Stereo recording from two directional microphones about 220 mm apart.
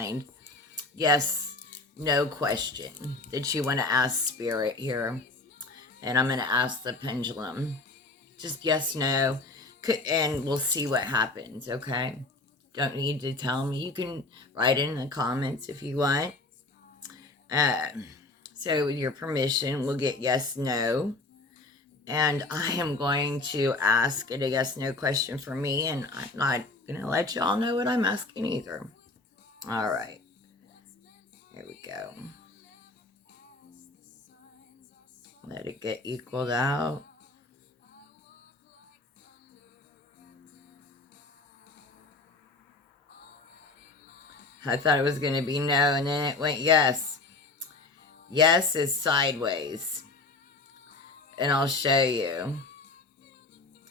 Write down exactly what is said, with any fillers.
Yes, no question that you want to ask Spirit here. And I'm going to ask the pendulum. Just yes, no. And we'll see what happens, okay? Don't need to tell me. You can write it in the comments if you want. Uh, so with your permission, we'll get yes, no. And I am going to ask it a yes, no question for me. And I'm not going to let y'all know what I'm asking either. All right. Here we go. Let it get equaled out. I thought it was going to be no, and then it went yes. Yes is sideways. And I'll show you.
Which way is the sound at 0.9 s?
15° right (ahead or behind).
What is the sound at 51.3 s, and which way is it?
Speech, 20° right (ahead or behind).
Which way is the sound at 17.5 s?
15° right (ahead or behind).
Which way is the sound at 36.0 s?
15° right (ahead or behind).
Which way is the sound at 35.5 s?
20° right (ahead or behind).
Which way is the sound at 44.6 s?
20° right (ahead or behind).